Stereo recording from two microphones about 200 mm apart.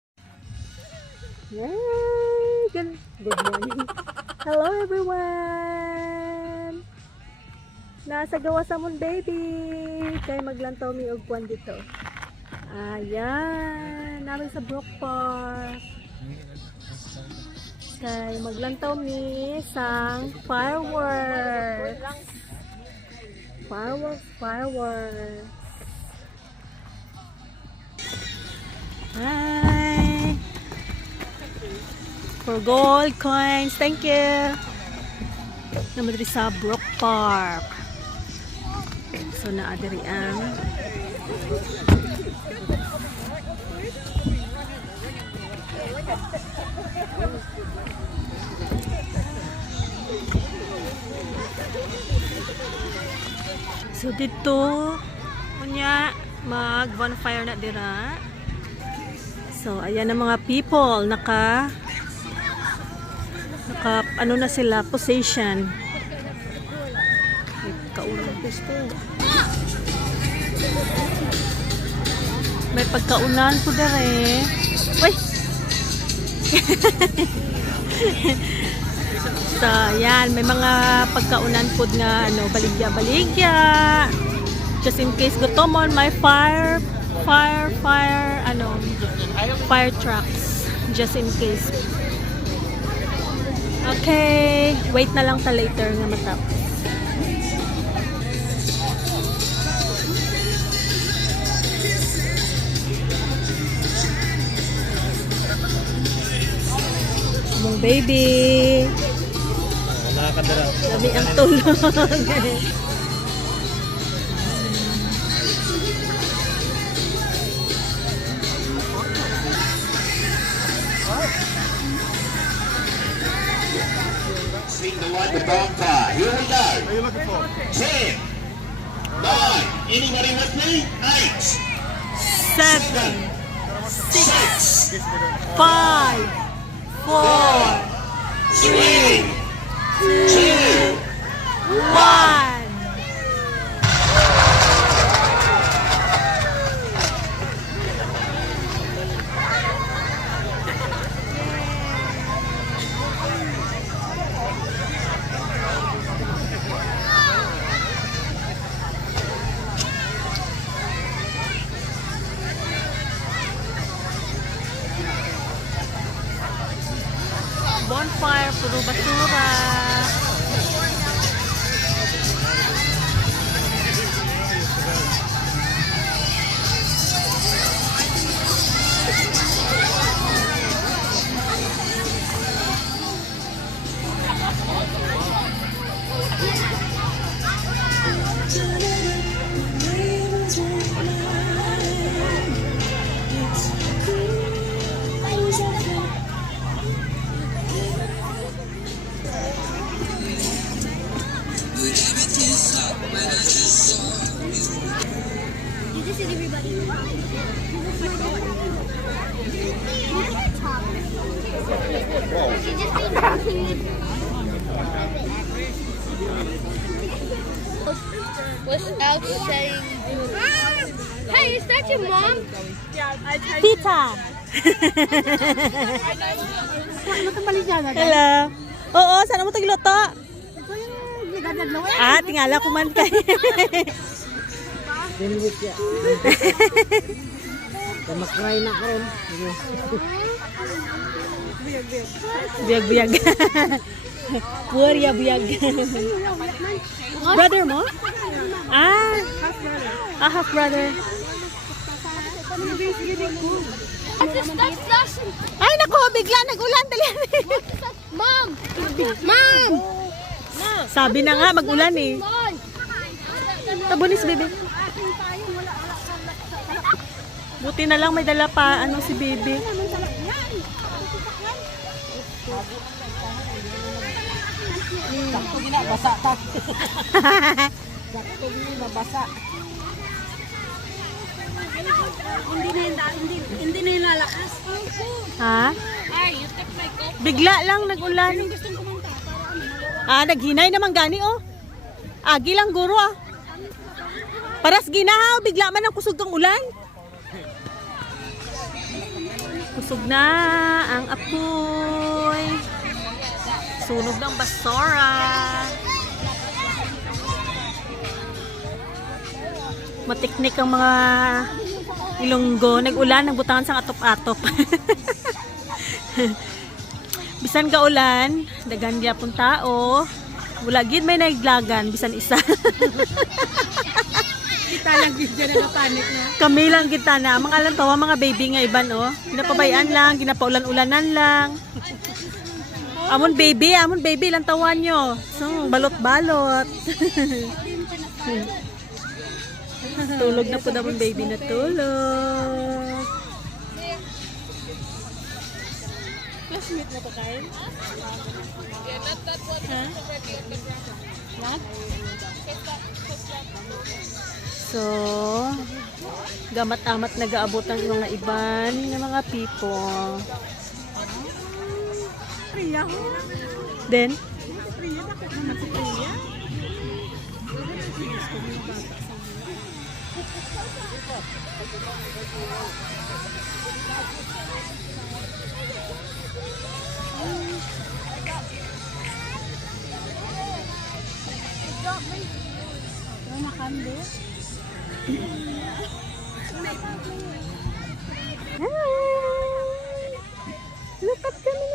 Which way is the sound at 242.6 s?
5° right (ahead or behind).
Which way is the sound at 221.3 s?
30° right (ahead or behind).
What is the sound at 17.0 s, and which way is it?
Music, 20° left (ahead or behind).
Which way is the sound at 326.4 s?
15° right (ahead or behind).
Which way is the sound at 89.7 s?
Centre (ahead or behind).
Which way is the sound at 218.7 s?
50° right (ahead or behind).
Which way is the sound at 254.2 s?
30° left (ahead or behind).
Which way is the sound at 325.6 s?
55° right (ahead or behind).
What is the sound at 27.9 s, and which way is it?
Music, 70° right (ahead or behind).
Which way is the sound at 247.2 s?
35° right (ahead or behind).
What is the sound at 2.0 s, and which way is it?
Howl, 15° right (ahead or behind).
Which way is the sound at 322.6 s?
20° right (ahead or behind).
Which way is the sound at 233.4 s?
Centre (ahead or behind).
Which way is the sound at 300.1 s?
10° right (ahead or behind).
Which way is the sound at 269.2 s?
15° right (ahead or behind).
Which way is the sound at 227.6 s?
20° right (ahead or behind).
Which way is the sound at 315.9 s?
10° right (ahead or behind).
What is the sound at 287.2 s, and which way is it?
Speech, 10° right (ahead or behind).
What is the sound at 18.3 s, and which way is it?
A woman's voice, 5° right (ahead or behind).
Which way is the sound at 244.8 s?
45° right (ahead or behind).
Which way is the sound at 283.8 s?
70° right (ahead or behind).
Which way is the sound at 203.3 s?
55° right (ahead or behind).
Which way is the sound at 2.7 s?
10° right (ahead or behind).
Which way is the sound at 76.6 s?
10° right (ahead or behind).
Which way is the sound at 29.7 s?
15° right (ahead or behind).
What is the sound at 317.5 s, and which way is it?
Speech, 5° right (ahead or behind).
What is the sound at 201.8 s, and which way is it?
Music, 55° right (ahead or behind).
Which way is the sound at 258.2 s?
45° right (ahead or behind).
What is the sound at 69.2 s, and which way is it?
Music, 60° right (ahead or behind).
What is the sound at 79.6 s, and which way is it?
Speech, 5° right (ahead or behind).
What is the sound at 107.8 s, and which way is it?
Music, 5° right (ahead or behind).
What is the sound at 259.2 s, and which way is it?
Speech, 55° right (ahead or behind).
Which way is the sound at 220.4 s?
10° right (ahead or behind).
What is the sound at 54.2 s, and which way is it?
Speech, centre (ahead or behind).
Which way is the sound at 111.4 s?
Centre (ahead or behind).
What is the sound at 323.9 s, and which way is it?
Vehicle, 10° right (ahead or behind).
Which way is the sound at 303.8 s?
15° right (ahead or behind).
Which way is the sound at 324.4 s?
60° right (ahead or behind).